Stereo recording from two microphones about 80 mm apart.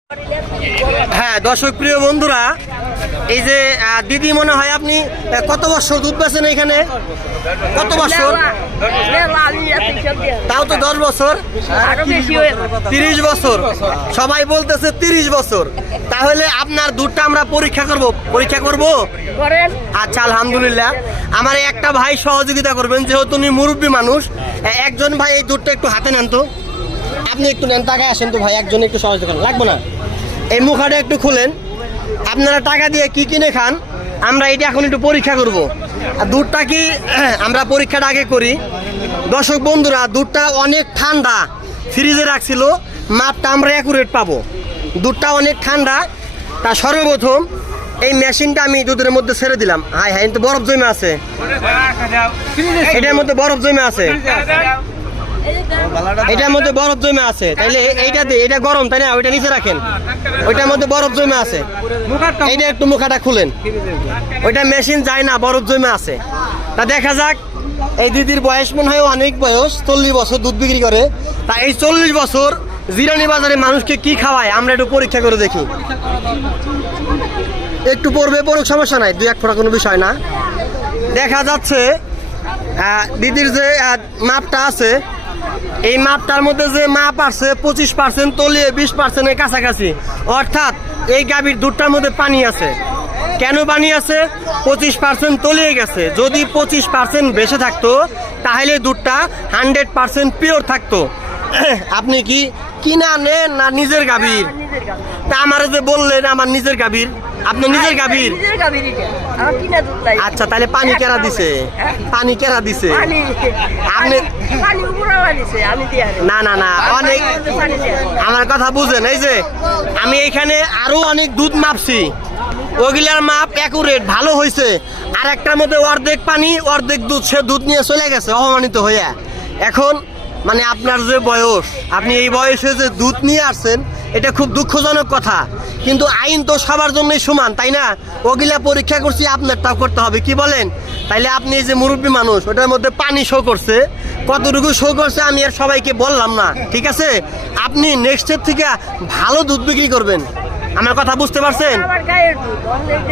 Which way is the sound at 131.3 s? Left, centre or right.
Right.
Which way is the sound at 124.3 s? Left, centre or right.
Right.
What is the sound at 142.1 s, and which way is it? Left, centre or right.
A man's voice, right.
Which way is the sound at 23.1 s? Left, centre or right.
Centre.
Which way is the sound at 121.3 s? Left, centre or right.
Right.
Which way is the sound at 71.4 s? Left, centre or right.
Right.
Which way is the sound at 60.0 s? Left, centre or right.
Right.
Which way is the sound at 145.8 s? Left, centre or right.
Right.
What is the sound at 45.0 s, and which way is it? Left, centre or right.
Speech, right.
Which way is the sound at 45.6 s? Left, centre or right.
Right.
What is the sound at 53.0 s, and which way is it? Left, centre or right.
A man's voice, right.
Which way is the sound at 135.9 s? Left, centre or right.
Right.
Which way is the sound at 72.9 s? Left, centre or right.
Centre.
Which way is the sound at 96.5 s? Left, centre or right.
Right.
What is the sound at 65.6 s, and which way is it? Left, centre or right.
Speech, right.